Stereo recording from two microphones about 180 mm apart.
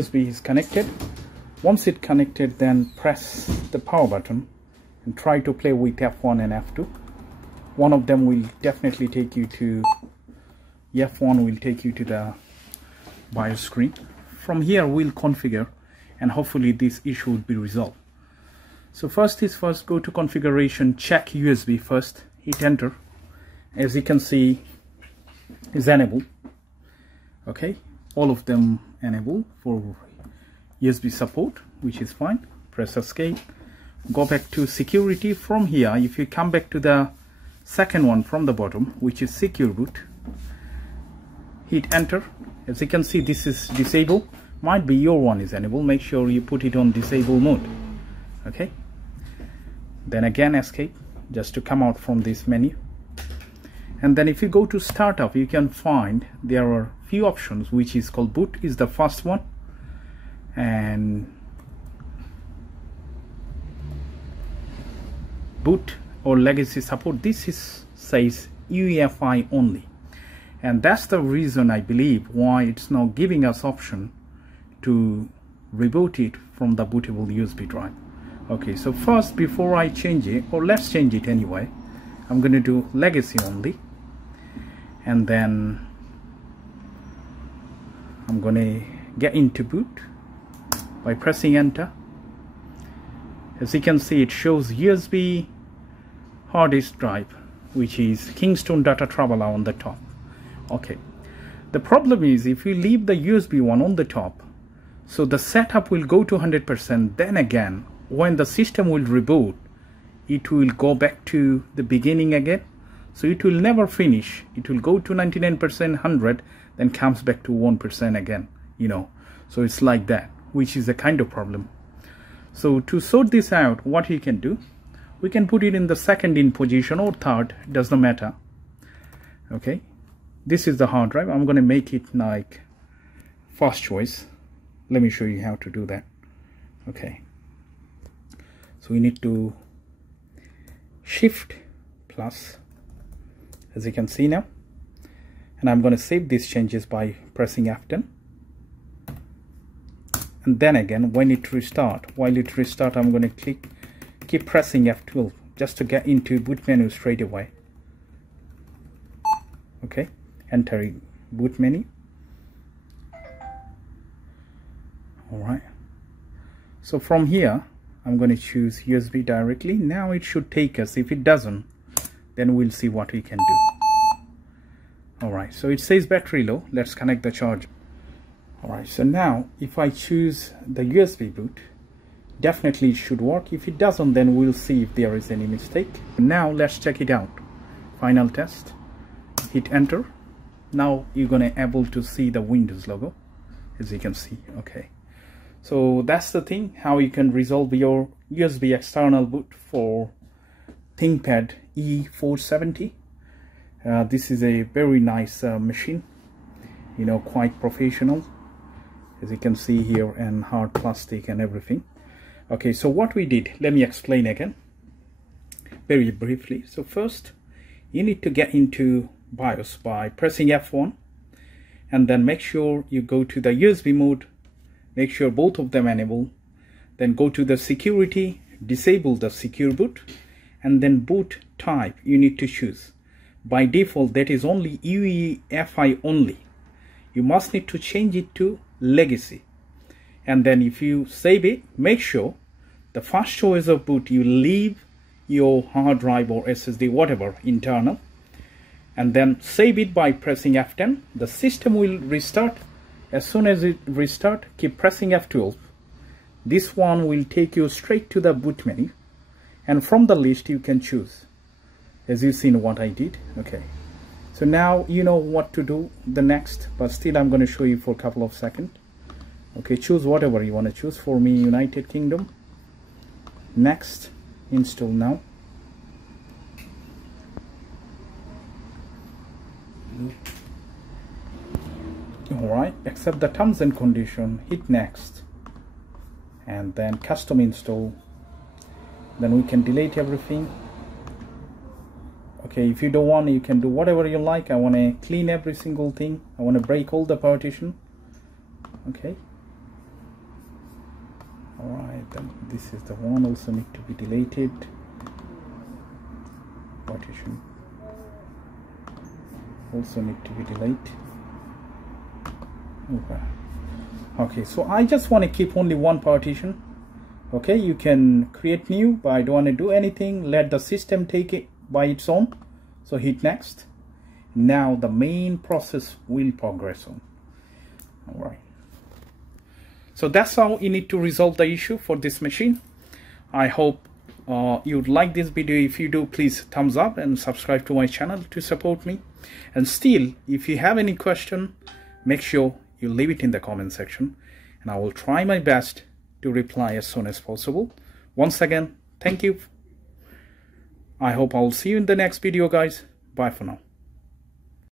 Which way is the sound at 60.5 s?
Centre (ahead or behind).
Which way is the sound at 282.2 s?
5° right (ahead or behind).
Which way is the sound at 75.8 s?
10° right (ahead or behind).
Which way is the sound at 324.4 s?
15° right (ahead or behind).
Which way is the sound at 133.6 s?
20° left (ahead or behind).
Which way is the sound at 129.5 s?
10° right (ahead or behind).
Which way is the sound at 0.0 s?
5° right (ahead or behind).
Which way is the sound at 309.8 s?
15° right (ahead or behind).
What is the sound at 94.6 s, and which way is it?
Speech, centre (ahead or behind).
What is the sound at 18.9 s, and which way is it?
Speech, 15° right (ahead or behind).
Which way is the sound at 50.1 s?
Centre (ahead or behind).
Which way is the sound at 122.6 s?
10° right (ahead or behind).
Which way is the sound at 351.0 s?
Centre (ahead or behind).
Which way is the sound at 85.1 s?
5° right (ahead or behind).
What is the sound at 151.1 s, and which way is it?
Speech, 5° right (ahead or behind).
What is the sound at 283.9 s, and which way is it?
Speech, 10° right (ahead or behind).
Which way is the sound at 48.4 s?
10° right (ahead or behind).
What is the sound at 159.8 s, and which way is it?
Speech, 10° right (ahead or behind).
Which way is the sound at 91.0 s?
10° right (ahead or behind).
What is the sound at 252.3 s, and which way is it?
Speech, 10° right (ahead or behind).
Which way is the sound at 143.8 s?
5° right (ahead or behind).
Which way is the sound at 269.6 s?
20° right (ahead or behind).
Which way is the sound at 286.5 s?
15° right (ahead or behind).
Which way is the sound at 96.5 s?
Centre (ahead or behind).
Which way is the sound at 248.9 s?
5° left (ahead or behind).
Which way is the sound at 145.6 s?
5° right (ahead or behind).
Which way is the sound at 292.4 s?
15° right (ahead or behind).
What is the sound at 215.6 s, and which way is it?
Speech, 5° left (ahead or behind).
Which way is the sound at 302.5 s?
15° right (ahead or behind).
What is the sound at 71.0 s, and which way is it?
Speech, 10° right (ahead or behind).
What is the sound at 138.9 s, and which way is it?
Speech, 5° right (ahead or behind).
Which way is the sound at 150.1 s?
10° right (ahead or behind).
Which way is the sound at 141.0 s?
5° right (ahead or behind).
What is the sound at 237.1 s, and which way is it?
Speech, 5° left (ahead or behind).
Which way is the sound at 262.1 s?
15° right (ahead or behind).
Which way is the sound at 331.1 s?
Centre (ahead or behind).